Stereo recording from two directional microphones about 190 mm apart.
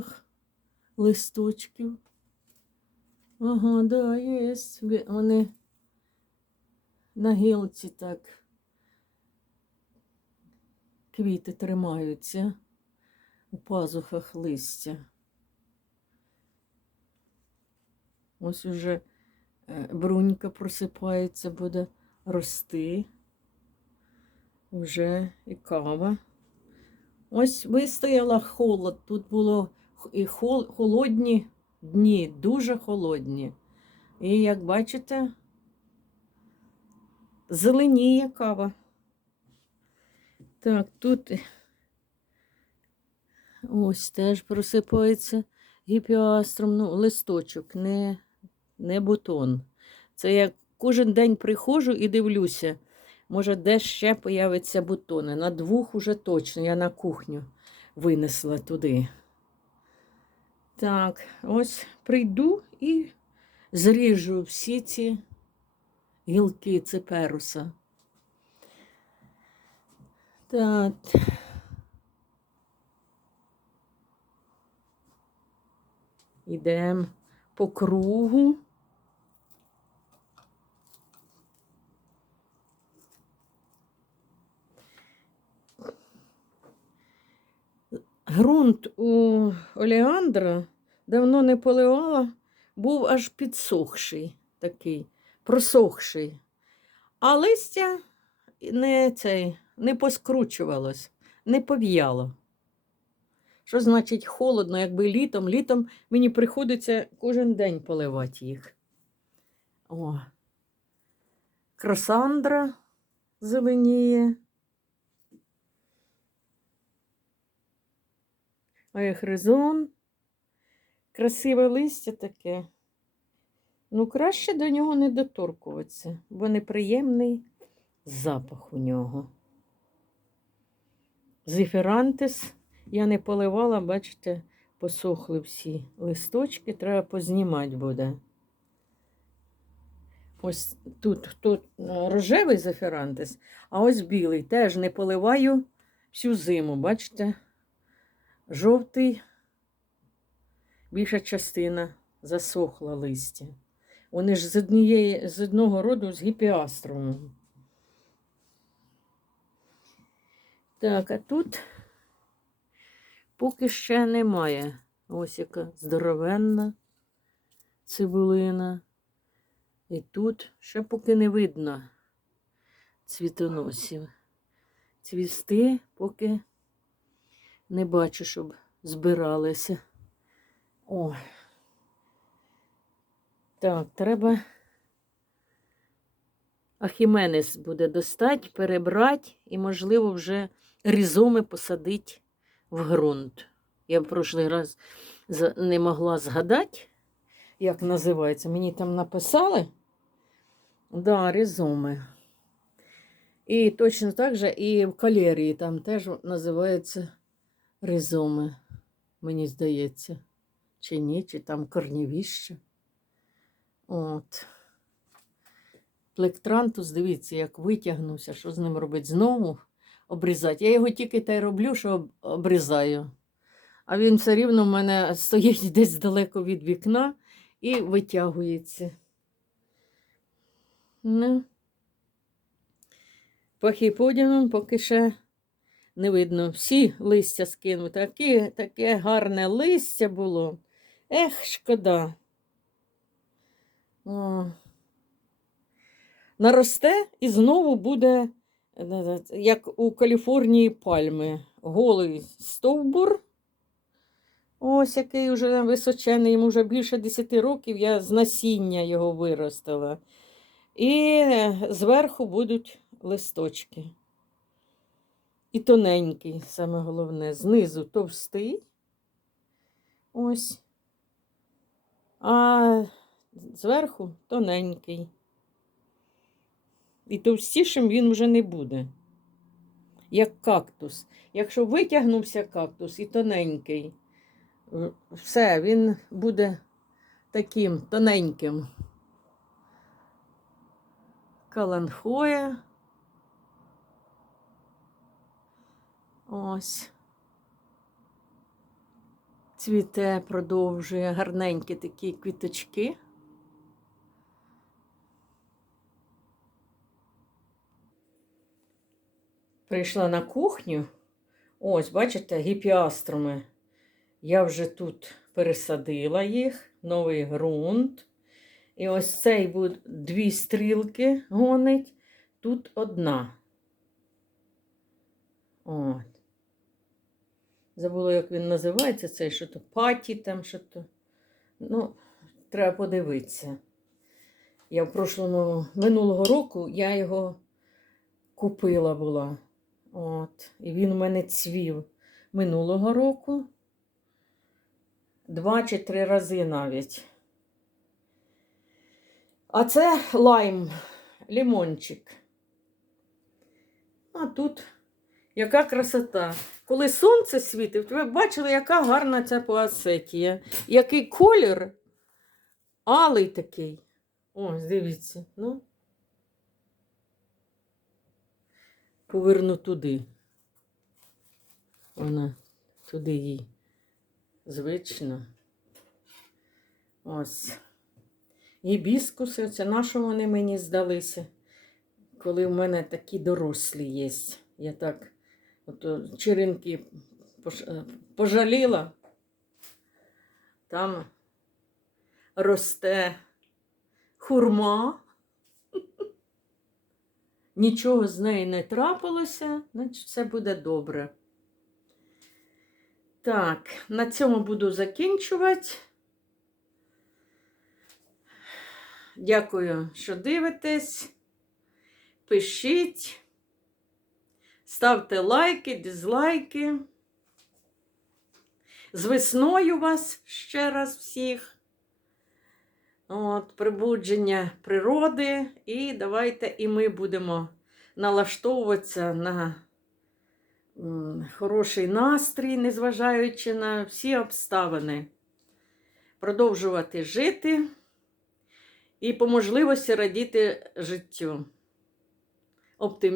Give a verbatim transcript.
листочків. Ага, да, є. Вони на гілці так квіти тримаються у пазухах листя. Ось уже брунька просипається, буде рости. Вже і кава. Ось вистояла холод. Тут було і холодні дні, дуже холодні. І, як бачите, зеленіє кава. Так, тут ось теж просипається гіпіастром, ну, листочок, не, не бутон. Це я кожен день приходжу і дивлюся, може, де ще появиться бутони. На двох уже точно, я на кухню винесла туди. Так, ось прийду і зріжу всі ці гілки циперуса. Так. Ідемо по кругу. Ґрунт у олеандра давно не поливала, був аж підсохший такий, просохший. А листя не, цей, не поскручувалось, не пов'яло. Що значить холодно, якби літом? Літом мені приходиться кожен день поливати їх. О, красандра зеленіє. Аехризон. Красиве листя таке. Ну, краще до нього не доторкуватися, бо неприємний запах у нього. Зефірантис я не поливала, бачите, посохли всі листочки, треба познімати буде. Ось тут, тут рожевий зефірантис, а ось білий. Теж не поливаю всю зиму, бачите? Жовтий, більша частина засохла листя. Вони ж з, однієї, з одного роду з гіпіаструмом. Так, а тут поки ще немає. Ось яка здоровенна цибулина. І тут ще поки не видно цвітоносів. Цвісти поки не бачу, щоб збиралися. О. Так, треба ахіменес буде достати, перебрати і, можливо, вже різоми посадити в ґрунт. Я в прошлий раз не могла згадати, як називається. Мені там написали. Да, різоми. І точно так же і в калерії там теж називається різоми, мені здається. Чи ні, чи там корневище. От. Плектрантус, дивіться, як витягнувся, що з ним робити знову. Обрізати. Я його тільки та й роблю, що обрізаю. А він все рівно в мене стоїть десь далеко від вікна і витягується. Ну, пахи подіумом поки ще не видно. Всі листя скинуть. Такі, таке гарне листя було. Ех, шкода. О. Наросте і знову буде, як у Каліфорнії, пальми. Голий стовбур. Ось який вже височений, йому вже більше десяти років, я з насіння його виростила. І зверху будуть листочки. І тоненький, саме головне, знизу товстий. Ось. А зверху тоненький. І товстішим він вже не буде. Як кактус. Якщо витягнувся кактус і тоненький, все, він буде таким тоненьким. Каланхоя. Ось. Цвіте, продовжує, гарненькі такі квіточки. Прийшла на кухню. Ось, бачите, гіпіаструми. Я вже тут пересадила їх, новий ґрунт. І ось цей буде дві стрілки гонить, тут одна. От. Забула, як він називається, цей що-то паті там, що-то. Ну, треба подивитися. Я в прошлому, минулого року я його купила була. От. І він у мене цвів минулого року. Два чи три рази навіть. А це лайм, лимончик. А тут яка красота. Коли сонце світить, ви бачили, яка гарна ця пуасетія. Який колір алий такий. Ось, дивіться. Ну. Поверну туди. Вона туди їй. Звично. Ось. Гібіскуси, це на що вони мені здалися, коли в мене такі дорослі є. Я так от, черенки пожаліла. Там росте хурма. Нічого з неї не трапилося, значить все буде добре. Так, на цьому буду закінчувати. Дякую, що дивитесь. Пишіть, ставте лайки, дизлайки. З весною вас ще раз всіх. От, прибудження природи. І давайте і ми будемо налаштовуватися на хороший настрій, незважаючи на всі обставини. Продовжувати жити і по можливості радіти життю. Оптимізм.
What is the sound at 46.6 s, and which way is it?
Speech, 25° left (ahead or behind).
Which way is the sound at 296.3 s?
Centre (ahead or behind).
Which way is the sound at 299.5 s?
Centre (ahead or behind).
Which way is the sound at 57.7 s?
30° left (ahead or behind).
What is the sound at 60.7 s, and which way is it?
Speech, 40° left (ahead or behind).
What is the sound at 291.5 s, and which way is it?
Speech, 5° left (ahead or behind).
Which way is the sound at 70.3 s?
25° left (ahead or behind).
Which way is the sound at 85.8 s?
15° left (ahead or behind).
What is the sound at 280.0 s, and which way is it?
A woman's voice, 30° left (ahead or behind).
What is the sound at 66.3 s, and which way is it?
Speech, 40° left (ahead or behind).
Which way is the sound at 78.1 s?
35° left (ahead or behind).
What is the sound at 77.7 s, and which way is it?
A woman's voice, 15° left (ahead or behind).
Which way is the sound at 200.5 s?
15° left (ahead or behind).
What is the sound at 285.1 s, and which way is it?
A woman's voice, 15° left (ahead or behind).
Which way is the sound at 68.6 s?
40° left (ahead or behind).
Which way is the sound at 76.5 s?
5° left (ahead or behind).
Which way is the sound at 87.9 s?
35° left (ahead or behind).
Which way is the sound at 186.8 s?
10° right (ahead or behind).